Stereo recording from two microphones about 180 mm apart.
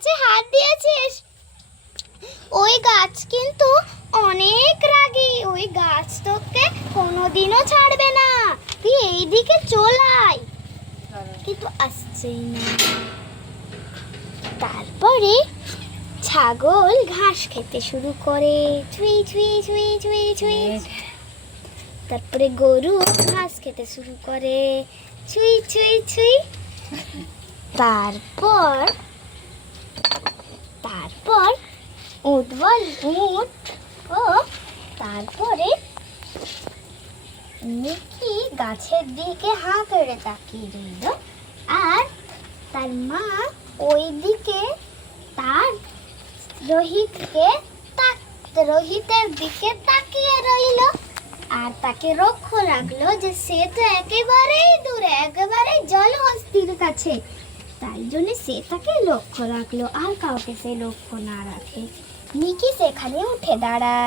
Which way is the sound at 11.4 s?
30° left (ahead or behind).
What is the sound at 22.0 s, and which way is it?
Speech, 45° left (ahead or behind).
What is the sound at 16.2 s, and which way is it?
A woman's voice, 25° left (ahead or behind).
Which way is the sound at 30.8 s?
25° left (ahead or behind).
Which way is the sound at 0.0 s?
30° left (ahead or behind).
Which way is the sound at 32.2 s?
20° left (ahead or behind).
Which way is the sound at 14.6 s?
25° left (ahead or behind).